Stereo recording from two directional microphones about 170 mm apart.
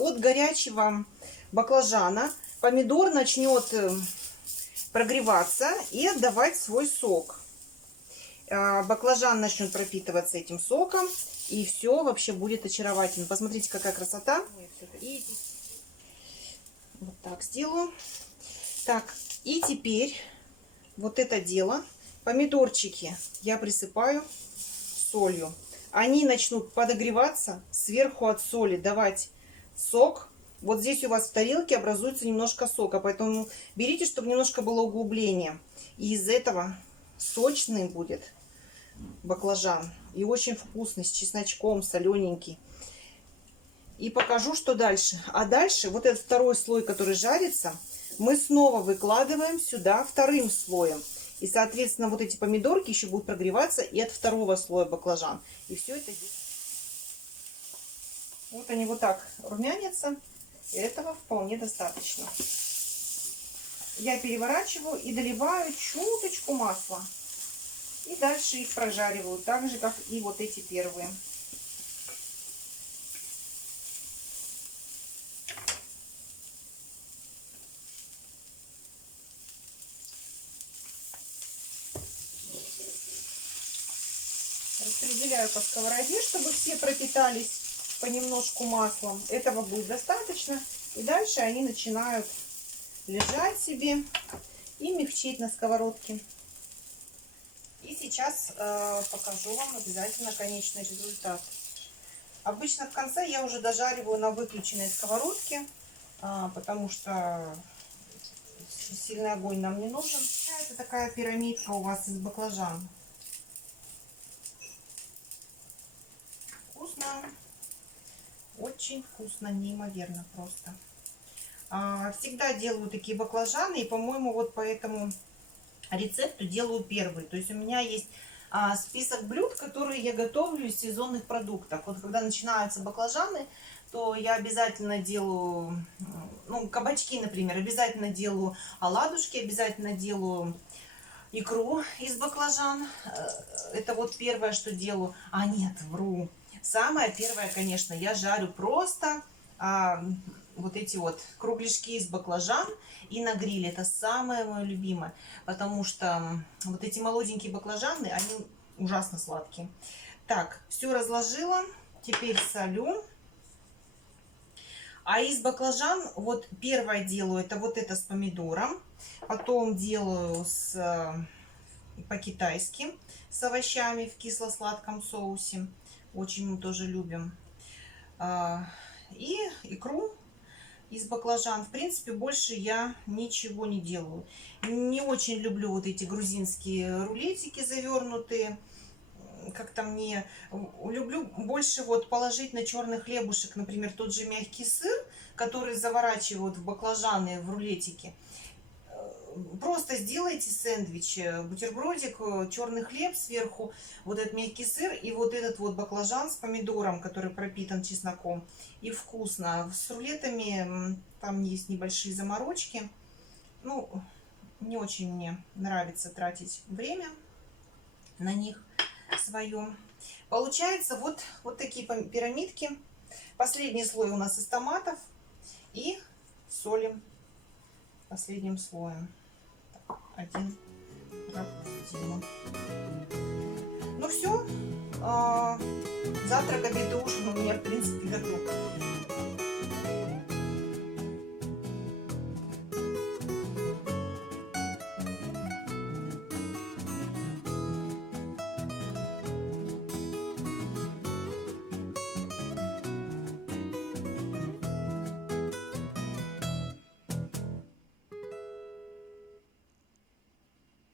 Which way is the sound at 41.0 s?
30° left (ahead or behind).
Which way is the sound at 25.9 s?
35° left (ahead or behind).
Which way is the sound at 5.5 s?
20° left (ahead or behind).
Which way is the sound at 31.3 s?
30° left (ahead or behind).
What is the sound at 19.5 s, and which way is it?
Speech, 30° left (ahead or behind).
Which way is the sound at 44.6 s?
30° left (ahead or behind).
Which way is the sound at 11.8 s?
25° left (ahead or behind).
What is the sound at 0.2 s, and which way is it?
Speech, 30° left (ahead or behind).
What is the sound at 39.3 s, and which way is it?
Speech, 25° left (ahead or behind).